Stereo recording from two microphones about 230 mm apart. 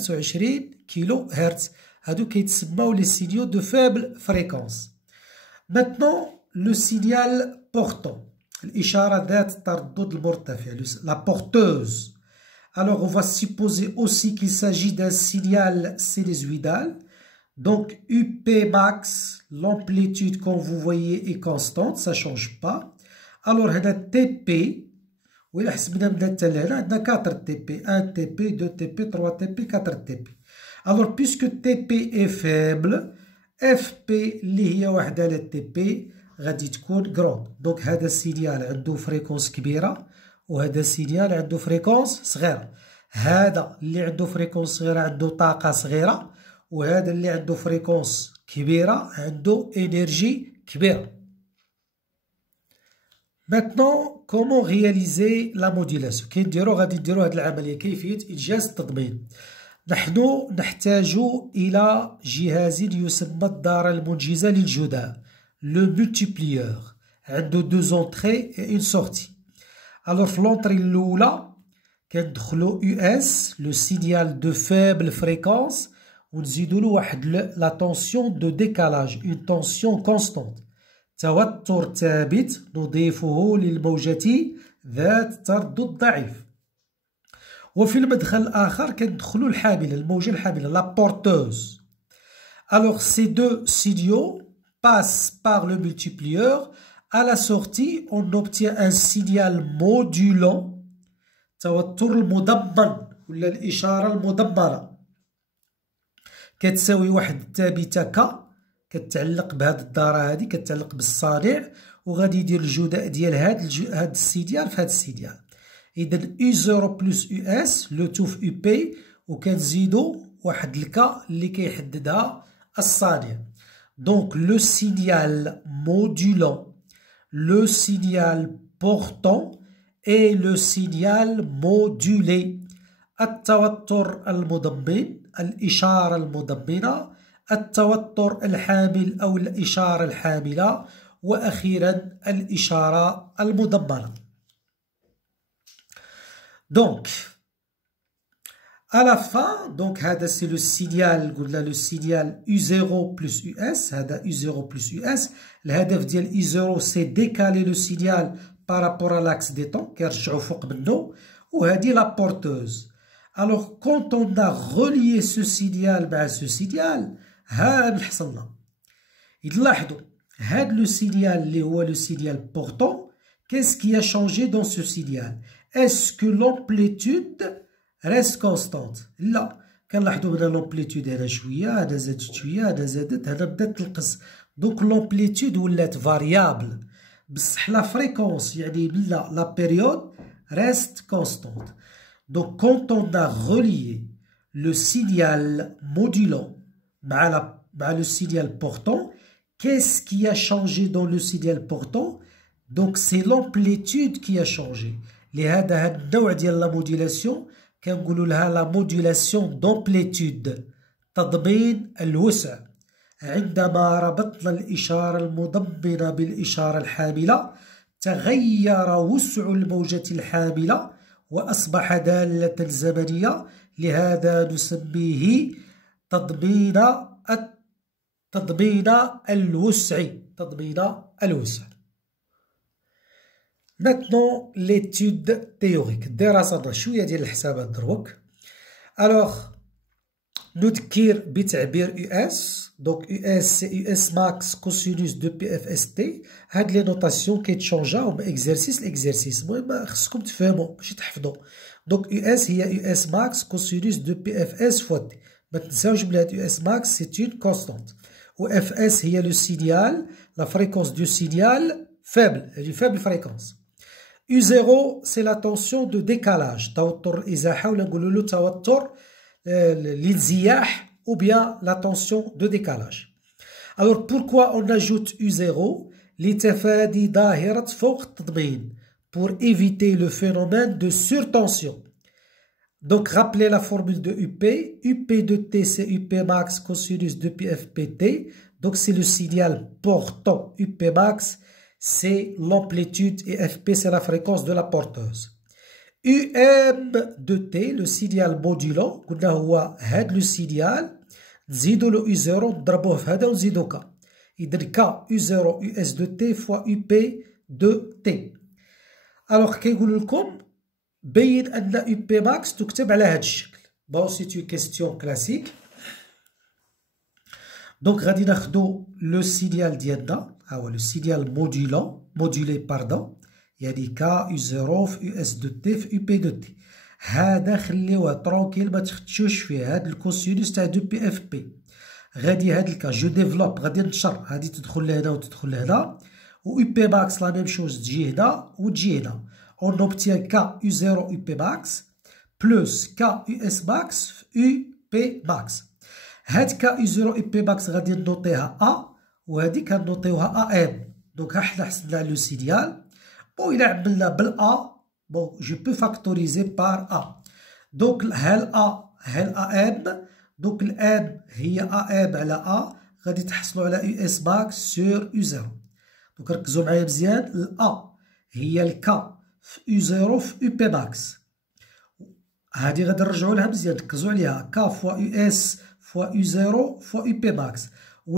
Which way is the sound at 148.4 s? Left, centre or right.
Right.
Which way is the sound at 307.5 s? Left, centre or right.
Right.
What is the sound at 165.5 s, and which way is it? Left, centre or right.
Speech, right.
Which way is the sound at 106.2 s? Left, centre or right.
Right.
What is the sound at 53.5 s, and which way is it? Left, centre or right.
Speech, right.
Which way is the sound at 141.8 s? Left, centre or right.
Right.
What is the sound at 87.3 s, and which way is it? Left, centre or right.
Speech, right.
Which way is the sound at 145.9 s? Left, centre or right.
Right.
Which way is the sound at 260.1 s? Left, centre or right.
Right.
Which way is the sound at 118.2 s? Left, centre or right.
Right.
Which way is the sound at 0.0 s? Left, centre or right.
Right.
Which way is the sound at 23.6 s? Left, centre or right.
Right.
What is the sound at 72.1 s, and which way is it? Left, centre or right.
Speech, right.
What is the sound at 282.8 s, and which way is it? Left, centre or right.
Speech, right.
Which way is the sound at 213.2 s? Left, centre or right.
Right.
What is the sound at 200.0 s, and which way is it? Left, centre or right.
Speech, right.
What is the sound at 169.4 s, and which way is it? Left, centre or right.
Speech, right.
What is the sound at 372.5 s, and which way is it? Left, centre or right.
Speech, right.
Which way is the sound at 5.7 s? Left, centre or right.
Right.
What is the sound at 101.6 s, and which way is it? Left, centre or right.
A man's voice, right.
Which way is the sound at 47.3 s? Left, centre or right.
Right.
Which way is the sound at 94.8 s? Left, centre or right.
Right.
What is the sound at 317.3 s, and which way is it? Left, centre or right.
Speech, right.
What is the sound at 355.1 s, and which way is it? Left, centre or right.
Speech, right.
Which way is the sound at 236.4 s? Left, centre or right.
Right.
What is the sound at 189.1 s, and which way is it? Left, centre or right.
Speech, right.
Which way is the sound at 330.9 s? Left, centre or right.
Right.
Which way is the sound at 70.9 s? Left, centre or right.
Right.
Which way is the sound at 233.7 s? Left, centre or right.
Right.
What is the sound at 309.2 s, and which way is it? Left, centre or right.
Speech, right.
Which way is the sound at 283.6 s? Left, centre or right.
Right.